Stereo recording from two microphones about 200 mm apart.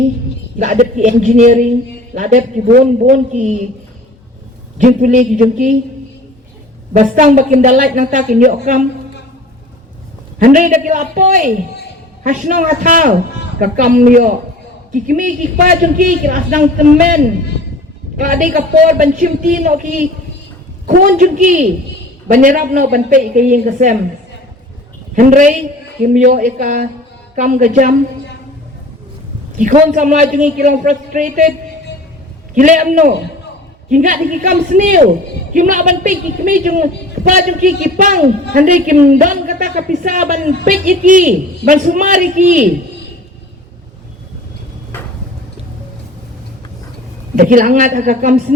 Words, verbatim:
ngadep ki engineering, ladep ki bon-bon ki jengpili ki jengki, bastang bakin dalait nang ta kini okam, handai dakil apoy, hasnong atau kakam yo, kikimi kikpa jengki kilas nang temen, kalade kapor ban chimti no ki kun jengki, banyarap no ban pe ikaying kasem, handai kimyo eka kam gajam. Kikon samla jungi kilang frustrated, kile amno, kingat di kikam senil, kimla ban pek kikmi jung kepa jung ki kipang, handai kim don kata kapisa ban pek iki, ban sumari ki. Dakilangat agak kam senil.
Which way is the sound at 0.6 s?
40° right (ahead or behind).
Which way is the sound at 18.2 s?
40° right (ahead or behind).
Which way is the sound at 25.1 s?
40° right (ahead or behind).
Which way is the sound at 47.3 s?
40° right (ahead or behind).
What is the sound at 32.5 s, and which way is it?
A woman's voice, 40° right (ahead or behind).